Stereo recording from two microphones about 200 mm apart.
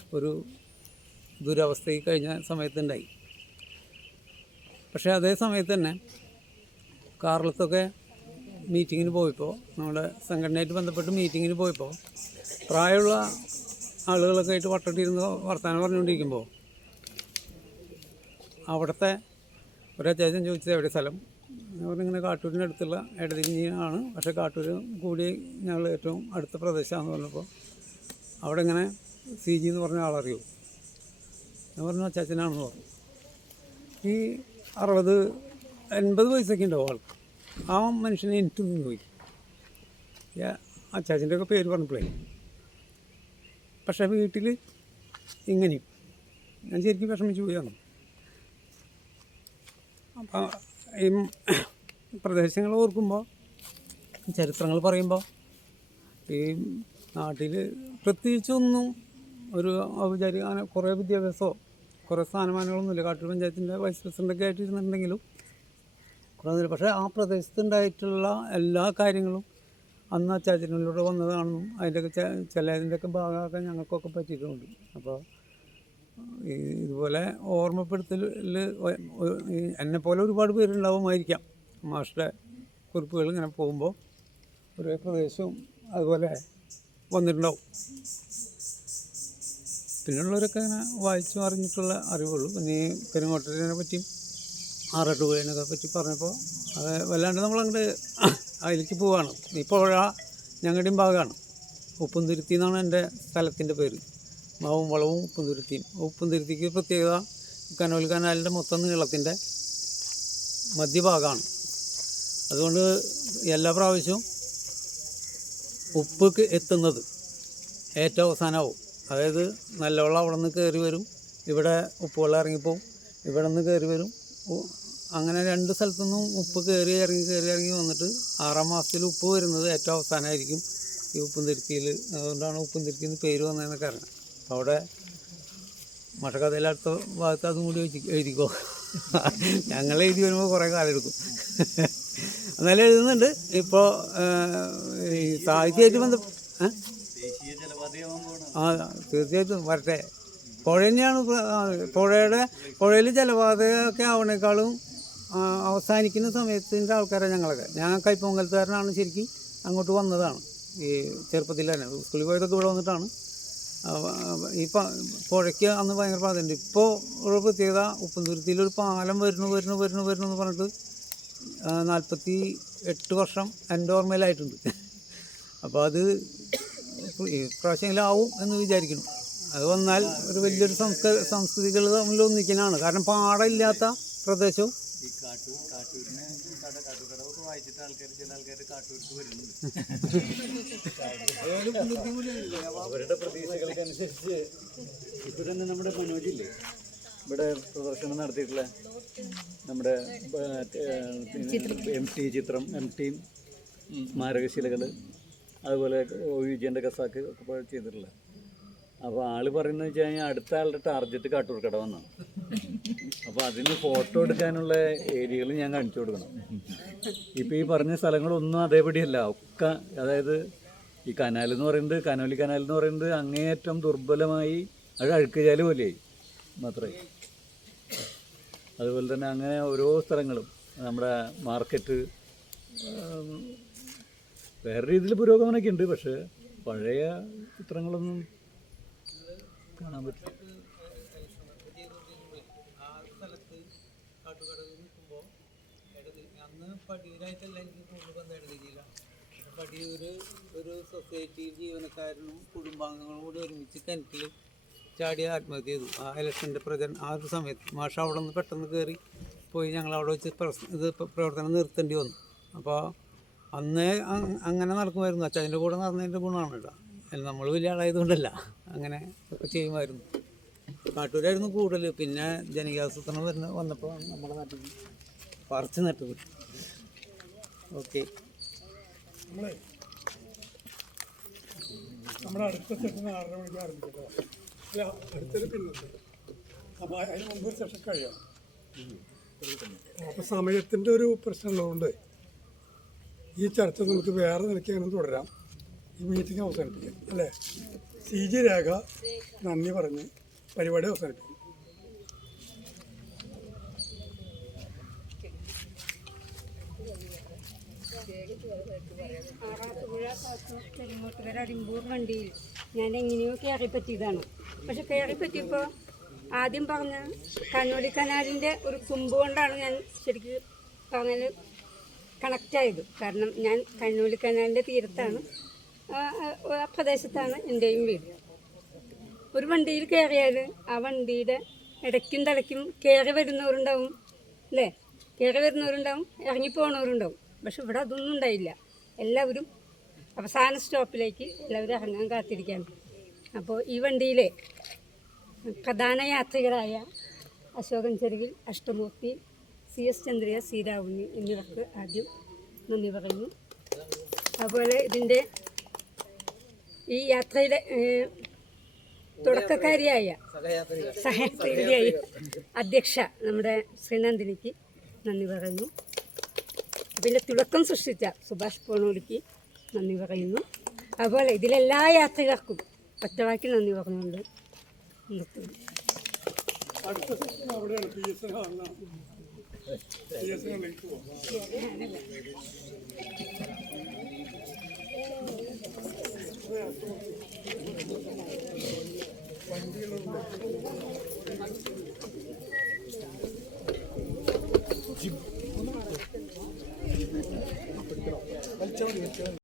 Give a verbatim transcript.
ഒരു ദുരവസ്ഥയിൽ കഴിഞ്ഞ സമയത്തുണ്ടായി. പക്ഷേ അതേ സമയത്ത് തന്നെ കേരളത്തൊക്കെ മീറ്റിങ്ങിന് പോയപ്പോൾ, നമ്മുടെ സംഘടനയായിട്ട് ബന്ധപ്പെട്ട് മീറ്റിങ്ങിന് പോയപ്പോൾ പ്രായമുള്ള ആളുകളൊക്കെ ആയിട്ട് വട്ടട്ടിരുന്ന് വർത്തമാനം പറഞ്ഞുകൊണ്ടിരിക്കുമ്പോൾ അവിടുത്തെ ഒരച്ചാച്ചൻ ചോദിച്ചത് എവിടെ സ്ഥലം? അവരിങ്ങനെ കാട്ടൂരിനടുത്തുള്ള ഇടതിരിഞ്ഞാണ്, പക്ഷേ കാട്ടൂർ കൂടി ഞങ്ങൾ ഏറ്റവും അടുത്ത പ്രദേശമാണെന്ന് പറഞ്ഞപ്പോൾ അവിടെ ഇങ്ങനെ സി ജി എന്ന് പറഞ്ഞ ആളറിയോ? ഞാൻ പറഞ്ഞു അച്ചാച്ചനാണെന്ന് പറഞ്ഞു. ഈ അറുപത് എൺപത് വയസ്സൊക്കെ ഉണ്ടാവും ആൾക്ക്. ആ മനുഷ്യനെ എനിക്ക് നിന്ന് പോയി അച്ചാച്ചൻ്റെ ഒക്കെ പേര് പറഞ്ഞപ്പോഴേ. പക്ഷേ വീട്ടിൽ ഇങ്ങനെയും ഞാൻ ശരിക്കും വിഷമിച്ച് പോയാണ്. അപ്പം ഈ പ്രദേശങ്ങൾ ഓർക്കുമ്പോൾ, ചരിത്രങ്ങൾ പറയുമ്പോൾ, ഈ നാട്ടിൽ പ്രത്യേകിച്ചൊന്നും ഒരു ഔപചാരിക അങ്ങനെ കുറേ വിദ്യാഭ്യാസമോ കുറേ സ്ഥാനമാനങ്ങളൊന്നുമില്ല. കാട്ടൂർ പഞ്ചായത്തിൻ്റെ വൈസ് പ്രസിഡൻ്റൊക്കെ ആയിട്ട് ഇരുന്നിട്ടുണ്ടെങ്കിലും കുറേ. പക്ഷേ ആ പ്രദേശത്തുണ്ടായിട്ടുള്ള എല്ലാ കാര്യങ്ങളും അന്ന് അച്ചാച്ചനിലൂടെ വന്നതാണെന്നും അതിൻ്റെയൊക്കെ ചിലതിൻ്റെയൊക്കെ ഭാഗമൊക്കെ ഞങ്ങൾക്കൊക്കെ പറ്റിയിട്ടുണ്ട്. അപ്പോൾ ഇതുപോലെ ഓർമ്മപ്പെടുത്തൽ എന്നെപ്പോലെ ഒരുപാട് പേരുണ്ടാവുമായിരിക്കാം. മാസ്റ്ററുടെ കുറിപ്പുകൾ ഇങ്ങനെ പോകുമ്പോൾ ഒരേ പ്രദേശവും അതുപോലെ വന്നിട്ടുണ്ടാവും. പിന്നെയുള്ളവരൊക്കെ ഇങ്ങനെ വായിച്ചു അറിഞ്ഞിട്ടുള്ള അറിവുള്ളൂ. പിന്നെ ഈ പെരുങ്ങോട്ടനെ പറ്റിയും ആറാട്ടുപുഴേനൊക്കെ പറ്റി പറഞ്ഞപ്പോൾ അത് വല്ലാണ്ട് നമ്മളങ്ങോട്ട് അതിലേക്ക് പോവുകയാണ്. ഇപ്പോൾ പുഴ ഞങ്ങളുടെയും ഭാഗമാണ്. ഉപ്പുംതുരുത്തി എന്നാണ് എൻ്റെ സ്ഥലത്തിൻ്റെ പേര്. മാവും വളവും ഉപ്പുംതുരുത്തിയും. ഉപ്പുംതുരുത്തിക്ക് പ്രത്യേകത കനോൽ കനാലിൻ്റെ മൊത്തം നീളത്തിൻ്റെ മധ്യഭാഗമാണ്. അതുകൊണ്ട് എല്ലാ പ്രാവശ്യവും ഉപ്പ് എത്തുന്നത് ഏറ്റവും അവസാനമാവും. അതായത് നല്ല വെള്ളം അവിടെ നിന്ന് കയറി വരും, ഇവിടെ ഉപ്പ് വെള്ളം ഇറങ്ങിപ്പോവും, ഇവിടെ നിന്ന് കയറി വരും. അങ്ങനെ രണ്ട് സ്ഥലത്തുനിന്നും ഉപ്പ് കയറി ഇറങ്ങി കയറി ഇറങ്ങി വന്നിട്ട് ആറാം മാസത്തിൽ ഉപ്പ് വരുന്നത് ഏറ്റവും അവസാനമായിരിക്കും ഈ ഉപ്പുംതുരുത്തിയിൽ. അതുകൊണ്ടാണ് ഉപ്പുംതുരുത്തി എന്ന് പേര് വന്നതെന്നൊക്കെ അറിയാം. അപ്പോൾ അവിടെ മട്ടക്കഥയിലെ അടുത്ത ഭാഗത്ത് അതും കൂടി എഴുതിക്കോ. ഞങ്ങൾ എഴുതി വരുമ്പോൾ കുറേ കാലം എടുക്കും. എന്നാലും എഴുതുന്നുണ്ട്. ഇപ്പോൾ ഈ സാഹിത്യമായിട്ട് ബന്ധം ആ തീർച്ചയായിട്ടും വരട്ടെ. പുഴ തന്നെയാണ് പുഴയുടെ പുഴയിൽ ജലപാതയൊക്കെ ആവണേക്കാളും അവസാനിക്കുന്ന സമയത്തിൻ്റെ ആൾക്കാരാണ് ഞങ്ങളൊക്കെ. ഞാൻ കൈപ്പൊങ്കലത്തുകാരനാണ്, ശരിക്കും അങ്ങോട്ട് വന്നതാണ് ഈ ചെറുപ്പത്തിൽ തന്നെ. സ്കൂളിൽ പോയതൊക്കെ ഇവിടെ വന്നിട്ടാണ്. ഈ പുഴയ്ക്ക് അന്ന് ഭയങ്കര പ്രാധാന്യം. ഇപ്പോൾ ഉള്ള പ്രത്യേകത ഉപ്പുംതുരുത്തിയിലൊരു പാലം വരുന്നു വരുന്നു വരുന്നു വരുന്നു എന്ന് പറഞ്ഞിട്ട് നാൽപ്പത്തി എട്ട് വർഷം എൻ്റെ ഓർമ്മയിലായിട്ടുണ്ട്. അപ്പോൾ അത് പ്രാവശ്യമെങ്കിലാവും എന്ന് വിചാരിക്കുന്നു. അത് വന്നാൽ ഒരു വലിയൊരു സംസ്കാര സംസ്കൃതികൾ തമ്മിൽ ഒന്നിക്കാനാണ്. കാരണം പാടമില്ലാത്ത പ്രദേശവും അവരുടെ പ്രതീക്ഷകൾക്കനുസരിച്ച് ഇപ്പോൾ തന്നെ നമ്മുടെ മനോജില്ലേ ഇവിടെ പ്രദർശനം നടത്തിയിട്ടുള്ള നമ്മുടെ എം ടി ചിത്രം എം ടിയും സ്മാരകശിലകൾ, അതുപോലെ ഒ യു ജിൻ്റെ ഖസാക്ക് ഒക്കെ ഇപ്പോൾ ചെയ്തിട്ടില്ല. അപ്പോൾ ആൾ പറയുന്നത് വെച്ച് കഴിഞ്ഞാൽ അടുത്ത ആളുടെ ടാർഗറ്റ് കാട്ടൂർക്കടവെന്നാണ്. അപ്പോൾ അതിന് ഫോട്ടോ എടുക്കാനുള്ള ഏരിയകൾ ഞാൻ കാണിച്ചു കൊടുക്കണം. ഇപ്പോൾ ഈ പറഞ്ഞ സ്ഥലങ്ങളൊന്നും അതേപടിയല്ല ഒക്കെ. അതായത് ഈ കനാൽ എന്ന് പറയുന്നത്, കനോലി കനാൽ എന്ന് പറയുന്നത് അങ്ങേയറ്റം ദുർബലമായി അത് അഴുക്കുചാല് പോലെയായി മാത്രമേ. അതുപോലെ തന്നെ അങ്ങനെ ഓരോ സ്ഥലങ്ങളും നമ്മുടെ മാർക്കറ്റ് വേറെ രീതിയിൽ പുരോഗമനമൊക്കെ ഉണ്ട്. പക്ഷേ പഴയ ചിത്രങ്ങളൊന്നും കാണാൻ പറ്റില്ല. പടി ഒരു ഒരു സൊസൈറ്റി ജീവനക്കാരനും കുടുംബാംഗങ്ങളും കൂടി ഒരുമിച്ച് കിണറ്റിൽ ചാടി ആത്മഹത്യ ചെയ്തു. ആ ഇലക്ഷൻ്റെ പ്രചരണം ആ ഒരു സമയത്ത് മാഷ് അവിടെ നിന്ന് പെട്ടെന്ന് കയറി പോയി ഞങ്ങൾ അവിടെ വെച്ച് ഇത് പ്രവർത്തനം നിർത്തേണ്ടി വന്നു. അപ്പോൾ അന്നേ അങ്ങനെ നടക്കുമായിരുന്നു. അച്ഛൻ്റെ കൂടെ നടന്നതിൻ്റെ ഗുണമാണ് കേട്ടോ. നമ്മൾ വലിയ ആളായതുകൊണ്ടല്ല, അങ്ങനെ ഒക്കെ ചെയ്യുമായിരുന്നു. കാട്ടൂരായിരുന്നു കൂടുതൽ. പിന്നെ ജനകീയാസൂത്രണം വരുന്ന വന്നപ്പോൾ നമ്മുടെ നാട്ടിൽ പറിച്ച് നട്ടു. ഓക്കെ, നമ്മളെ നമ്മുടെ അടുത്ത സെഷൻ ആറര മണിക്ക് ആരംഭിച്ചോ? അല്ല, അടുത്തൊരു പിന്നത്തെ അപ്പോൾ അതിന് മുമ്പ് സെഷൻ കഴിയാം. അപ്പോൾ സമയത്തിൻ്റെ ഒരു പ്രശ്നമുള്ളതുകൊണ്ട് ഈ ചർച്ച നമുക്ക് വേറെ നിലയ്ക്ക് അങ്ങനെ തുടരാം. ഈ മീറ്റിംഗ് അവസാനിപ്പിക്കാം അല്ലേ? സി ജി രേഖ നന്ദി പറഞ്ഞ് പരിപാടി അവസാനിപ്പിക്കും. ആറാട്ടുപുഴ പെരുങ്ങോട്ടുകര അരിമ്പൂർ വണ്ടിയിൽ ഞാൻ എങ്ങനെയോ കയറിപ്പറ്റിയതാണ്. പക്ഷെ കയറിപ്പറ്റിയപ്പോൾ ആദ്യം പറഞ്ഞ കനോലി കനാലിൻ്റെ ഒരു തുമ്പ് കൊണ്ടാണ് ഞാൻ ശരിക്കും പറഞ്ഞാൽ കണക്റ്റായത്. കാരണം ഞാൻ കനോലി കനാലിൻ്റെ തീരത്താണ്, ആ പ്രദേശത്താണ് എൻ്റെയും വീട്. ഒരു വണ്ടിയിൽ കയറിയാൽ ആ വണ്ടിയുടെ ഇടയ്ക്കും തലയ്ക്കും കയറി വരുന്നവരുണ്ടാവും അല്ലേ? കയറി വരുന്നവരുണ്ടാവും, ഇറങ്ങിപ്പോണവരുണ്ടാവും. പക്ഷെ ഇവിടെ അതൊന്നും ഉണ്ടായില്ല. എല്ലാവരും അവസാന സ്റ്റോപ്പിലേക്ക് എല്ലാവരും ഇറങ്ങാൻ കാത്തിരിക്കാൻ. അപ്പോൾ ഈ വണ്ടിയിലെ പ്രധാന യാത്രികരായ Ashokan ചെറുകിൽ, Ashtamoorthy, C S Chandriya, C Ravunni എന്നിവർക്ക് ആദ്യം നന്ദി പറയുന്നു. അതുപോലെ ഇതിൻ്റെ ഈ യാത്രയുടെ തുടക്കക്കാരിയായ സഹയാത്രികയായ അധ്യക്ഷ നമ്മുടെ ശ്രീനന്ദിനിക്ക് നന്ദി പറയുന്നു. പിന്നെ തുടക്കം സൃഷ്ടിച്ച സുഭാഷ് പോണോളിക്ക് നന്ദി പറയുന്നു. അതുപോലെ ഇതിലെല്ലാ യാത്രികർക്കും ഒറ്റവാക്കി നന്ദി പറഞ്ഞുകൊണ്ട് നിർത്തുന്നു. വലിച്ചോടി വലിച്ചോടി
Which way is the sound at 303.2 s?
30° right (ahead or behind).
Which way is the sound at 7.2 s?
10° right (ahead or behind).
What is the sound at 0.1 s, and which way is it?
Speech, 10° right (ahead or behind).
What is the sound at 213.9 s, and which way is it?
Speech, centre (ahead or behind).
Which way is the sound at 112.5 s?
10° right (ahead or behind).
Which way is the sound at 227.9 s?
50° left (ahead or behind).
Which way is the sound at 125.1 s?
5° right (ahead or behind).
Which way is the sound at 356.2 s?
20° right (ahead or behind).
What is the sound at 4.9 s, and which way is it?
Speech, 10° right (ahead or behind).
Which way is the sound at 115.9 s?
10° right (ahead or behind).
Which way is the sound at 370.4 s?
50° right (ahead or behind).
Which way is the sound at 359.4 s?
5° right (ahead or behind).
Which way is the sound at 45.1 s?
15° right (ahead or behind).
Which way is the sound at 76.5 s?
10° right (ahead or behind).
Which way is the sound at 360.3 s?
50° left (ahead or behind).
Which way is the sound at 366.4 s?
50° left (ahead or behind).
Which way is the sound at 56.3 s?
10° right (ahead or behind).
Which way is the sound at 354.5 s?
10° left (ahead or behind).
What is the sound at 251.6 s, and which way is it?
Speech, 20° right (ahead or behind).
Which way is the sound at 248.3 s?
55° right (ahead or behind).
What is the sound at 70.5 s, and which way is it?
Speech, 10° right (ahead or behind).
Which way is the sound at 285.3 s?
10° left (ahead or behind).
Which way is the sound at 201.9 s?
10° left (ahead or behind).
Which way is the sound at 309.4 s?
25° right (ahead or behind).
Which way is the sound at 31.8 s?
10° right (ahead or behind).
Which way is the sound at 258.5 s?
5° left (ahead or behind).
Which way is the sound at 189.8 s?
45° left (ahead or behind).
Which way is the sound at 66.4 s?
15° right (ahead or behind).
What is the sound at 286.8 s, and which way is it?
Speech, 35° right (ahead or behind).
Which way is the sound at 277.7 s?
15° right (ahead or behind).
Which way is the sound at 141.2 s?
10° right (ahead or behind).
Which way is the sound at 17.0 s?
55° left (ahead or behind).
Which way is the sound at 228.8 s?
5° right (ahead or behind).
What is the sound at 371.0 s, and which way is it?
Speech, 10° right (ahead or behind).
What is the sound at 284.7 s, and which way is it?
Speech, 5° right (ahead or behind).